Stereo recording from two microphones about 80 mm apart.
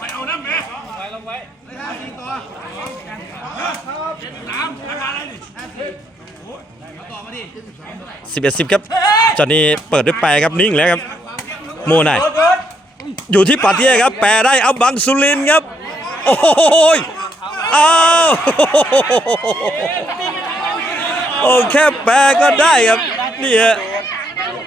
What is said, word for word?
ไปเอาน้ำแม่ไปลงไปไม่ได้ดีต่อเจ็ดสามราคาอะไรดิต่อมาดิสิบเอ็ดสิบครับจอห์นนี่เปิดด้วยแปรครับนิ่งแล้วครับโมนายอยู่ที่ปาเตี้ยครับแปรได้เอาบังสุรินทร์ครับโอ้ยอ้าวโอ้แค่แปรก็ได้ครับนี่ฮะ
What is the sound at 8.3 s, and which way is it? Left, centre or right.
Speech, centre.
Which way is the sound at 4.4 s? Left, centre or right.
Left.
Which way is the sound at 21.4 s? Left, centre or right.
Left.